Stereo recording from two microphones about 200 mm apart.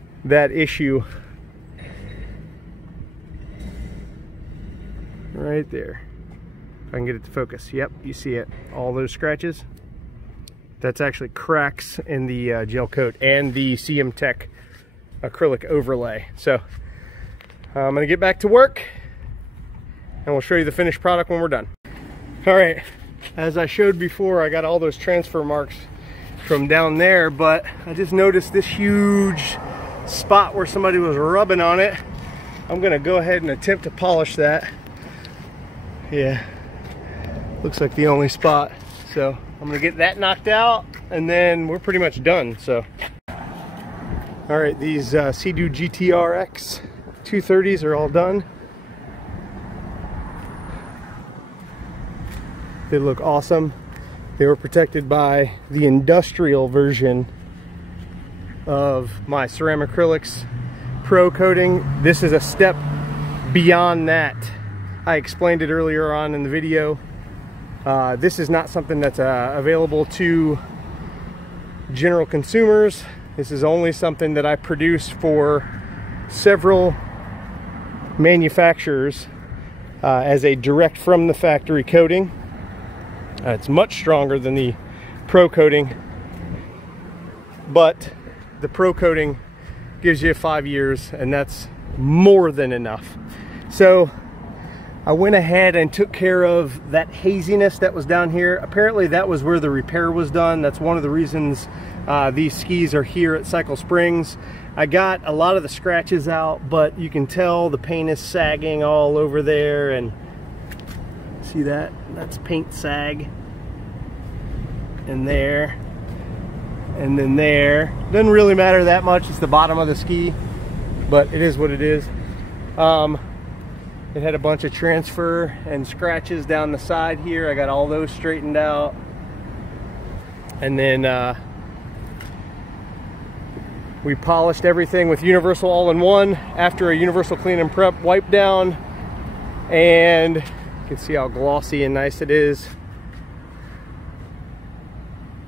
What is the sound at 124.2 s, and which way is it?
Speech, 10° right (ahead or behind).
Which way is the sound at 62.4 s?
10° right (ahead or behind).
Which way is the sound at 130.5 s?
10° right (ahead or behind).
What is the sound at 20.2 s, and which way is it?
Speech, 5° left (ahead or behind).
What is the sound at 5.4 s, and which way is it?
Speech, centre (ahead or behind).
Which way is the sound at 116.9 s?
10° right (ahead or behind).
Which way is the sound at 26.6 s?
15° right (ahead or behind).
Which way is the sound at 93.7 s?
10° right (ahead or behind).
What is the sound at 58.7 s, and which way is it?
Speech, 10° right (ahead or behind).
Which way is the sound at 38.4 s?
5° left (ahead or behind).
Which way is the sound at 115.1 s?
Centre (ahead or behind).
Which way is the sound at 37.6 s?
20° right (ahead or behind).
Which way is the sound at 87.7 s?
Centre (ahead or behind).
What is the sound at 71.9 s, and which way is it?
Speech, centre (ahead or behind).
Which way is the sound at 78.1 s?
15° right (ahead or behind).